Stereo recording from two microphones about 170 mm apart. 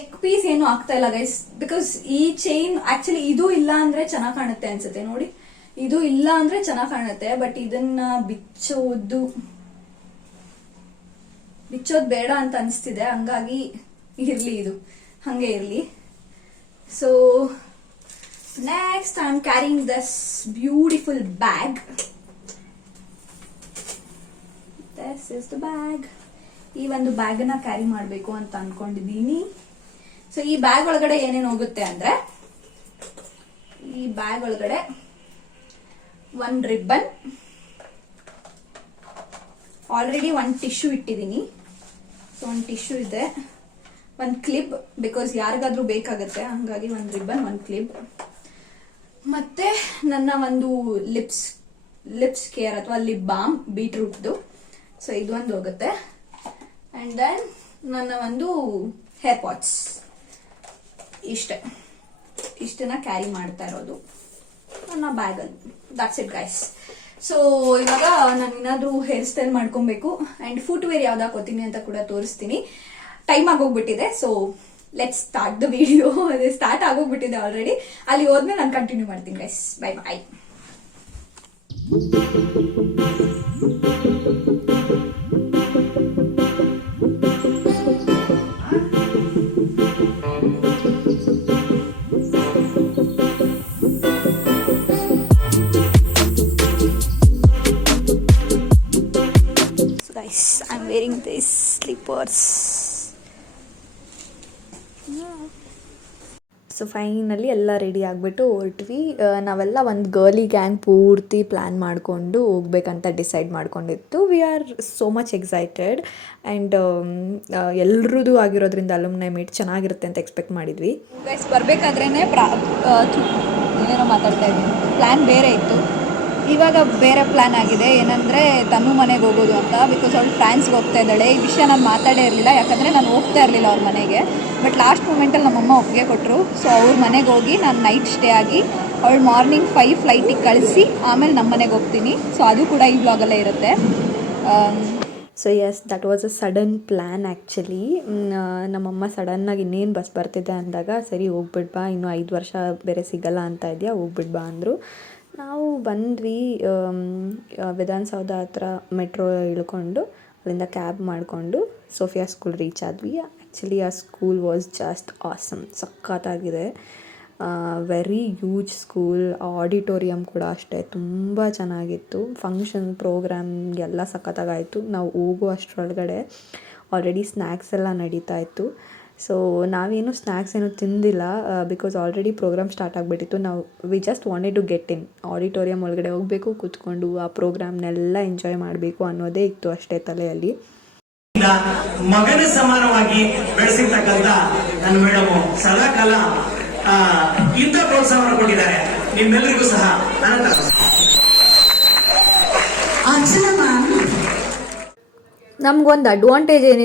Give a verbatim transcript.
Neck piece ಏನು ಆಗ್ತಾ ಇಲ್ಲ ಗೈಸ್, ಬಿಕಾಸ್ ಈ ಚೈನ್ ಆಕ್ಚುಲಿ ಇದು ಇಲ್ಲ ಅಂದ್ರೆ ಚೆನ್ನಾಗ್ ಕಾಣುತ್ತೆ ಅನ್ಸುತ್ತೆ ನೋಡಿ, ಇದು ಇಲ್ಲ ಅಂದ್ರೆ ಚೆನ್ನಾಗ್ ಕಾಣುತ್ತೆ. ಬಟ್ ಇದನ್ನ ಬಿಚ್ಚೋದು ಬಿಚ್ಚೋದ್ ಬೇಡ ಅಂತ ಅನಿಸ್ತಿದೆ, ಹಂಗಾಗಿ ಇರ್ಲಿ, ಇದು ಹಂಗೆ ಇರ್ಲಿ. So next I am carrying this beautiful bag. This is the bag. ಈ ಒಂದು ಬ್ಯಾಗ್ ನ ಕ್ಯಾರಿ ಮಾಡ್ಬೇಕು ಅಂತ ಅನ್ಕೊಂಡಿದೀನಿ. ಸೊ ಈ ಬ್ಯಾಗ್ ಒಳಗಡೆ ಏನೇನು ಹೋಗುತ್ತೆ ಅಂದ್ರೆ, ಈ ಬ್ಯಾಗ್ ಒಳಗಡೆ ಒಂದ್ ರಿಬ್ಬನ್, ಆಲ್ರೆಡಿ ಒಂದ್ ಟಿಶ್ಯೂ ಇಟ್ಟಿದ್ದೀನಿ. ಸೊ ಒಂದ್ ಟಿಶ್ಯೂ ಇದೆ, ಒಂದ್ ಕ್ಲಿಪ್ ಬಿಕಾಸ್ ಯಾರಿಗಾದ್ರೂ ಬೇಕಾಗುತ್ತೆ, ಹಂಗಾಗಿ ಒಂದ್ ರಿಬ್ಬನ್, ಒಂದ್ ಕ್ಲಿಪ್, ಮತ್ತೆ ನನ್ನ ಒಂದು ಲಿಪ್ಸ್ ಲಿಪ್ಸ್ ಕೇರ್ ಅಥವಾ ಲಿಪ್ ಬಾಮ್ ಬೀಟ್ರೂಟ್ದು. ಸೊ ಇದೊಂದು ಹೋಗುತ್ತೆ. ಅಂಡ್ ದೆನ್ ನನ್ನ ಒಂದು ಹೇರ್ ಪಾಟ್ಸ್, ಇಷ್ಟೇ, ಇಷ್ಟನ್ನ ಕ್ಯಾರಿ ಮಾಡ್ತಾ ಇರೋದು ನನ್ನ ಬ್ಯಾಗಲ್ಲಿ. That's it guys. ಸೊ ಇವಾಗ ನಾನು ಏನಾದ್ರೂ ಹೇರ್ ಸ್ಟೈಲ್ ಮಾಡ್ಕೊಬೇಕು ಅಂಡ್ ಫುಟ್ ವೇರ್ ಯಾವ್ದು ಹಾಕೋತೀನಿ ಅಂತ ಕೂಡ ತೋರಿಸ್ತೀನಿ. Time ಆಗೋಗ್ಬಿಟ್ಟಿದೆ, so let's start the video. ಅದೇ ಸ್ಟಾರ್ಟ್ ಆಗೋಗ್ಬಿಟ್ಟಿದೆ ಆಲ್ರೆಡಿ, ಅಲ್ಲಿ ಹೋದ್ಮೇಲೆ ನಾನು ಕಂಟಿನ್ಯೂ ಮಾಡ್ತೀನಿ guys. Bye bye. I'm wearing these slippers. So finally ಎಲ್ಲ ರೆಡಿ ಆಗಿಬಿಟ್ಟು ಹೊರಟ್ವಿ. ನಾವೆಲ್ಲ ಒಂದು ಗರ್ಲಿ ಗ್ಯಾಂಗ್ ಪೂರ್ತಿ ಪ್ಲ್ಯಾನ್ ಮಾಡಿಕೊಂಡು ಹೋಗ್ಬೇಕಂತ decide ಮಾಡ್ಕೊಂಡಿತ್ತು. We are so much excited and ಎಲ್ರದ್ದು ಆಗಿರೋದ್ರಿಂದ ಅಲುಮ್ನೈ ಮೀಟ್ ಚೆನ್ನಾಗಿರುತ್ತೆ ಅಂತ ಎಕ್ಸ್ಪೆಕ್ಟ್ ಮಾಡಿದ್ವಿ. ಗೈಸ್ ಬರಬೇಕಾದ್ರೇ ಪ್ರಾ ಏನೇನೋ ಮಾತಾಡ್ತಾ ಇದ್ವಿ, ಪ್ಲ್ಯಾನ್ ಬೇರೆ ಇತ್ತು, ಇವಾಗ ಬೇರೆ ಪ್ಲ್ಯಾನ್ ಆಗಿದೆ. ಏನಂದರೆ ತನ್ನು ಮನೆಗೆ ಹೋಗೋದು ಅಂತ, ಬಿಕಾಸ್ ಅವಳು ಫ್ರಾನ್ಸ್ಗೆ ಹೋಗ್ತಾ ಇದ್ದಾಳೆ. ಈ ವಿಷಯ ನಾನು ಮಾತಾಡೇ ಇರಲಿಲ್ಲ, ಯಾಕಂದರೆ ನಾನು ಹೋಗ್ತಾ ಇರಲಿಲ್ಲ ಅವ್ರ ಮನೆಗೆ. ಬಟ್ ಲಾಸ್ಟ್ ಮೂಮೆಂಟಲ್ಲಿ ನಮ್ಮಮ್ಮ ಒಪ್ಪಿಗೆ ಕೊಟ್ಟರು. ಸೊ ಅವ್ರ ಮನೆಗೆ ಹೋಗಿ ನಾನು ನೈಟ್ ಸ್ಟೇ ಆಗಿ ಅವಳು ಮಾರ್ನಿಂಗ್ ಫೈವ್ ಫ್ಲೈಟಿಗೆ ಕಳಿಸಿ ಆಮೇಲೆ ನಮ್ಮ ಮನೆಗೆ ಹೋಗ್ತೀನಿ. ಸೊ ಅದು ಕೂಡ ಈ ವ್ಲಾಗಲ್ಲೇ ಇರುತ್ತೆ. So S, that was a sudden plan actually. ನಮ್ಮಮ್ಮ ಸಡನ್ನಾಗಿ ಇನ್ನೇನು ಬಸ್ ಬರ್ತಿದೆ ಅಂದಾಗ, ಸರಿ ಹೋಗ್ಬಿಡ್ಬಾ, ಇನ್ನೂ ಐದು ವರ್ಷ ಬೇರೆ ಸಿಗಲ್ಲ ಅಂತ ಇದೆಯಾ, ಹೋಗ್ಬಿಡ್ಬಾ ಅಂದರು. ನಾವು ಬಂದ್ವಿ ವಿಧಾನಸೌಧ ಹತ್ರ ಮೆಟ್ರೋ ಇಳ್ಕೊಂಡು ಅಲ್ಲಿಂದ ಕ್ಯಾಬ್ ಮಾಡಿಕೊಂಡು ಸೋಫಿಯಾ ಸ್ಕೂಲ್ ರೀಚ್ ಆದ್ವಿ. ಆ್ಯಕ್ಚುಲಿ ಆ ಸ್ಕೂಲ್ ವಾಸ್ ಜಸ್ಟ್ ಆಸಮ್, ಸಖತ್ತಾಗಿದೆ. Very huge school. ಆಡಿಟೋರಿಯಂ ಕೂಡ ಅಷ್ಟೇ ತುಂಬ ಚೆನ್ನಾಗಿತ್ತು. ಫಂಕ್ಷನ್ ಪ್ರೋಗ್ರಾಮ್ಗೆಲ್ಲ ಸಖತ್ತಾಗಾಯಿತು. ನಾವು ಹೋಗೋ ಅಷ್ಟರೊಳಗಡೆ ಆಲ್ರೆಡಿ ಸ್ನ್ಯಾಕ್ಸ್ ಎಲ್ಲ ನಡೀತಾ ಇತ್ತು. ಸೊ ನಾವೇನು ಸ್ನ್ಯಾಕ್ಸ್ ಏನು ತಿಂದಿಲ್ಲ, ಬಿಕಾಸ್ ಆಲ್ರೆಡಿ ಪ್ರೋಗ್ರಾಮ್ ಸ್ಟಾರ್ಟ್ ಆಗಿಬಿಟ್ಟಿತ್ತು. ನಾವು we just wanted to get in, auditorium ಒಳಗಡೆ ಹೋಗಬೇಕು, ಕೂತ್ಕೊಂಡು ಆ ಪ್ರೋಗ್ರಾಮ್ನೆಲ್ಲ ಎಂಜಾಯ್ ಮಾಡಬೇಕು ಅನ್ನೋದೇ ಇತ್ತು ಅಷ್ಟೇ ತಲೆಯಲ್ಲಿ. ಮಗನ ಸಮಾನವಾಗಿ ಬೆಳೆಸಿರ್ತಕ್ಕಂಥ ನನ್ನ ಮೇಡಮು ಸದಾಕಾಲ ಇಂಥ ಪ್ರೋತ್ಸಾಹವನ್ನು ಕೊಟ್ಟಿದ್ದಾರೆ. ನಿಮ್ಮೆಲ್ಲರಿಗೂ ಸಹ ನನ್ನ ನಮ್ಗೊಂದು ಅಡ್ವಾಂಟೇಜ್ ಏನಿದೆ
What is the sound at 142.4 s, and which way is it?
Speech, 30° right (ahead or behind).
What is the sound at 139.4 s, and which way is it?
Speech, 25° right (ahead or behind).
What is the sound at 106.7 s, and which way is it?
A woman's voice, 10° left (ahead or behind).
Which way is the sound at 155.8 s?
10° left (ahead or behind).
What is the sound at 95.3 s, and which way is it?
Music, centre (ahead or behind).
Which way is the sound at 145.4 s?
15° left (ahead or behind).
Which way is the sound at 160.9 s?
15° left (ahead or behind).